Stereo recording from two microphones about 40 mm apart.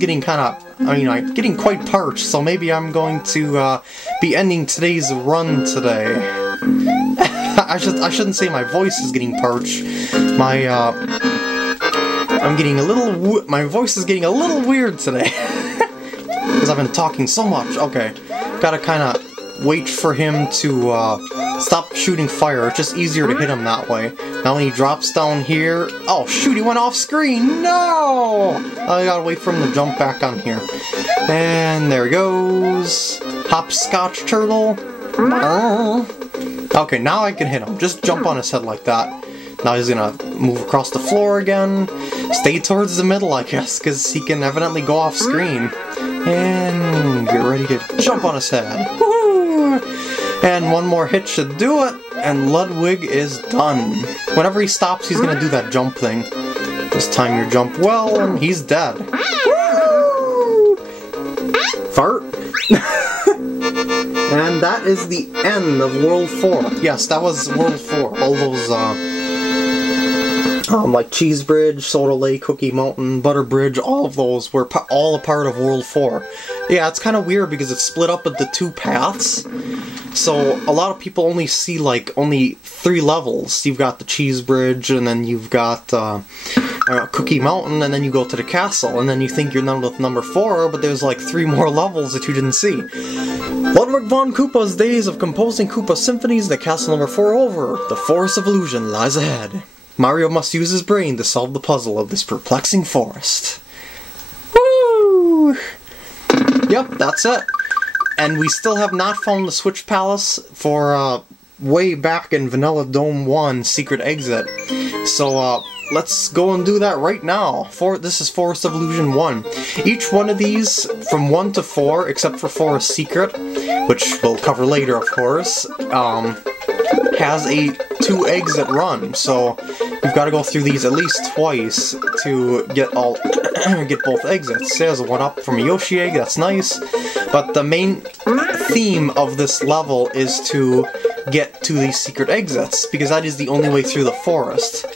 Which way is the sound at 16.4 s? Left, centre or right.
Centre.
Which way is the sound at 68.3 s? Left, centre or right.
Centre.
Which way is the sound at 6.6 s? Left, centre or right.
Centre.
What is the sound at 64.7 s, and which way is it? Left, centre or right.
Speech, centre.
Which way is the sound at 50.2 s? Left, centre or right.
Centre.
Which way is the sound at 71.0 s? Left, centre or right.
Centre.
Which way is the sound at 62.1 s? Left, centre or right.
Centre.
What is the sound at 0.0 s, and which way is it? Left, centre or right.
Speech, centre.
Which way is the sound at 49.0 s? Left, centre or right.
Centre.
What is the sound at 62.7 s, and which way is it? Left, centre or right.
Dog, centre.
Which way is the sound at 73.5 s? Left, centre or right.
Centre.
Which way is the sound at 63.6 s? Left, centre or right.
Centre.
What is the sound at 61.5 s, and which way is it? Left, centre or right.
Music, centre.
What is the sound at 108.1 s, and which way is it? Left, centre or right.
Speech, centre.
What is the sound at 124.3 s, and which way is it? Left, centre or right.
Speech, centre.